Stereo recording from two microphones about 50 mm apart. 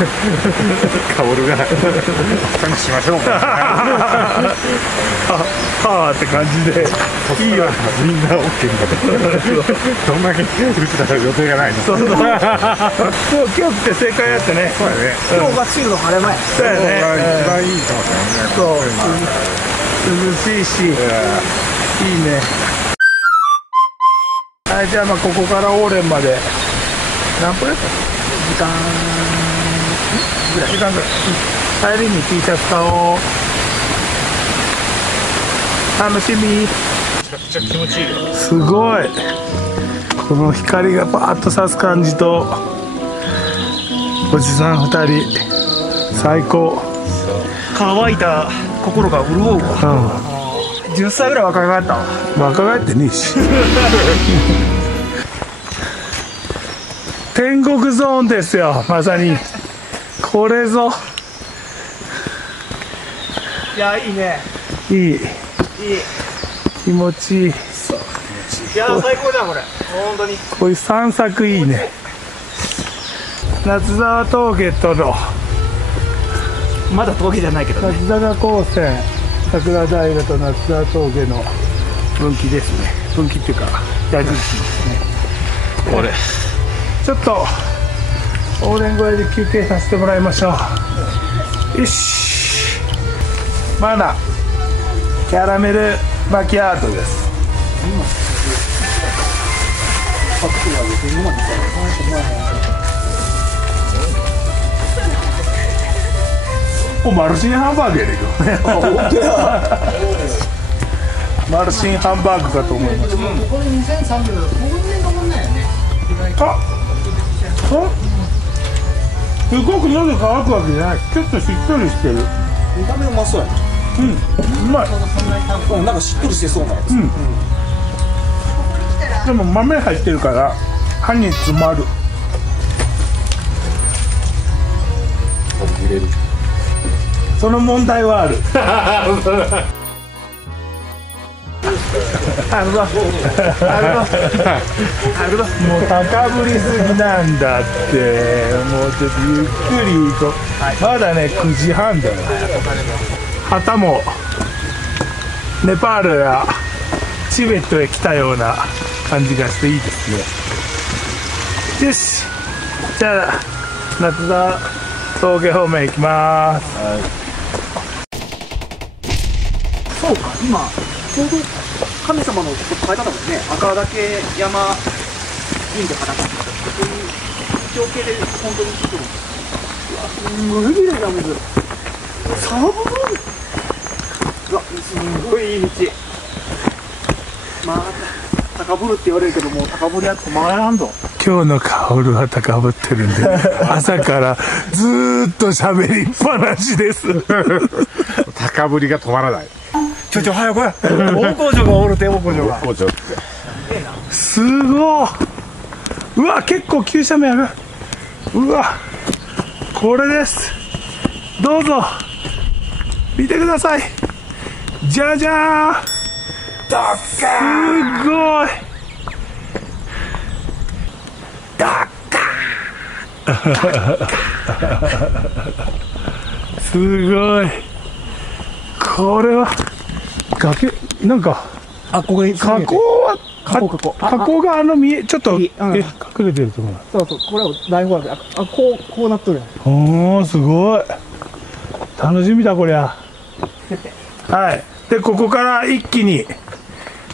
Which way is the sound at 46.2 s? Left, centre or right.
Centre.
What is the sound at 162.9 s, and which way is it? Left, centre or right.
Speech, centre.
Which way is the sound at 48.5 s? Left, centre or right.
Right.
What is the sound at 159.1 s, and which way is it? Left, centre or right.
Speech, right.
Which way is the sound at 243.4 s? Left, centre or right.
Left.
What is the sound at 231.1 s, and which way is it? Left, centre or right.
Speech, right.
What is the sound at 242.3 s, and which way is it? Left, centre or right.
Speech, left.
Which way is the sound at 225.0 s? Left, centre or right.
Left.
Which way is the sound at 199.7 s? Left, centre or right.
Centre.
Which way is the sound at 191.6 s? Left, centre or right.
Right.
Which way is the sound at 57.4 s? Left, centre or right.
Centre.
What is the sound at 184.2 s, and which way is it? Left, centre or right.
Wild animals, left.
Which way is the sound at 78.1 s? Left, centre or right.
Right.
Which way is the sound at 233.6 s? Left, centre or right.
Right.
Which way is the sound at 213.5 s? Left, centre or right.
Centre.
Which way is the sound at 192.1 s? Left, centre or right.
Right.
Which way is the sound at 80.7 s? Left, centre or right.
Centre.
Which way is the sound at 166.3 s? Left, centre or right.
Centre.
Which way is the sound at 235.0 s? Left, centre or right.
Centre.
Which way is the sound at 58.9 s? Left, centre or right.
Right.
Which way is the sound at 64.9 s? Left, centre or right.
Right.